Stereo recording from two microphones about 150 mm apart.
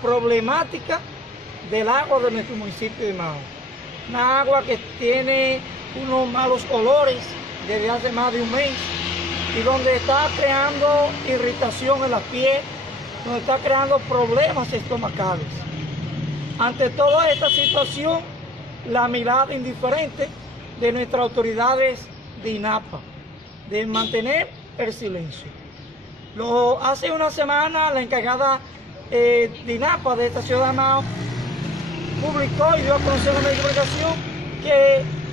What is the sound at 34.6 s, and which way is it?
Speech, 45° right (ahead or behind).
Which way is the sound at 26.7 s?
45° right (ahead or behind).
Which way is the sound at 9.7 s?
35° right (ahead or behind).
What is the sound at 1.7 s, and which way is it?
Speech, 40° right (ahead or behind).